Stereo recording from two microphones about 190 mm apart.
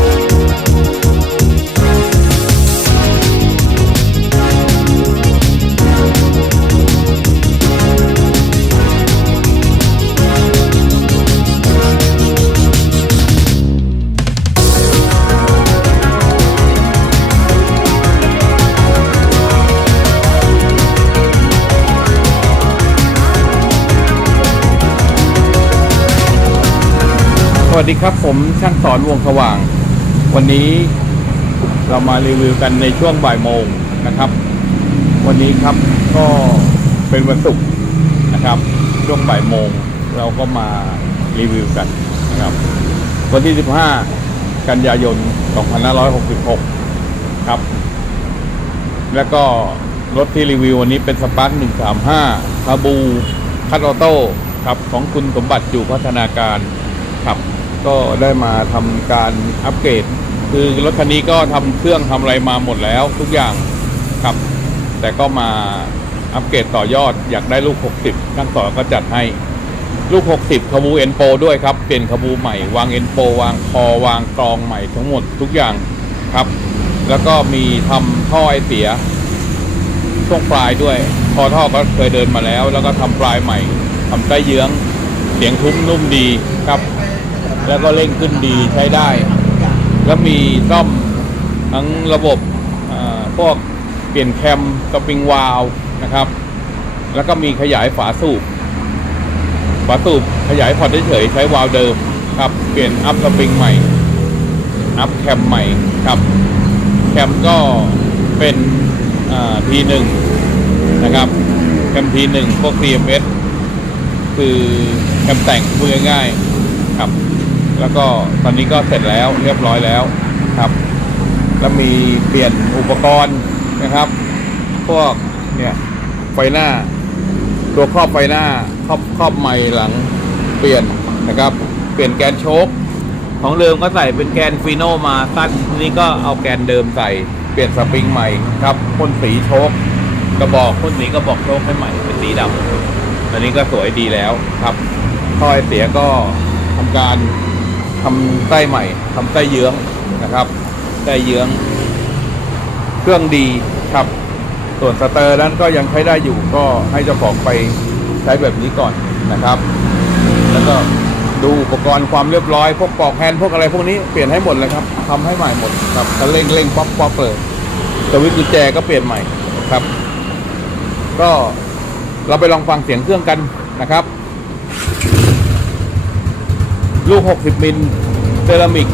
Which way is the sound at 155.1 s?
15° left (ahead or behind).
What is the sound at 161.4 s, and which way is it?
Speech, 15° left (ahead or behind).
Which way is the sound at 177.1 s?
5° left (ahead or behind).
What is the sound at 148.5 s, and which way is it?
Speech, 5° left (ahead or behind).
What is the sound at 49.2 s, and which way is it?
Speech, 5° left (ahead or behind).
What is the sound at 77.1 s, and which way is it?
Speech, 5° left (ahead or behind).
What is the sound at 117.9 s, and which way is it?
Speech, 5° left (ahead or behind).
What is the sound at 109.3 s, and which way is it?
Speech, centre (ahead or behind).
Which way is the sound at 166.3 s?
20° left (ahead or behind).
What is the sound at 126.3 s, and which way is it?
Speech, 10° left (ahead or behind).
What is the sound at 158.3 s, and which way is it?
Speech, 20° left (ahead or behind).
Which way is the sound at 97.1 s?
5° left (ahead or behind).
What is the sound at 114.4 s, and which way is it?
Speech, centre (ahead or behind).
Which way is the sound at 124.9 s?
5° left (ahead or behind).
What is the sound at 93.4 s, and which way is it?
Speech, 10° left (ahead or behind).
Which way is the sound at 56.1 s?
5° left (ahead or behind).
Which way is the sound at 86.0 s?
Centre (ahead or behind).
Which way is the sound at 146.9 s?
25° left (ahead or behind).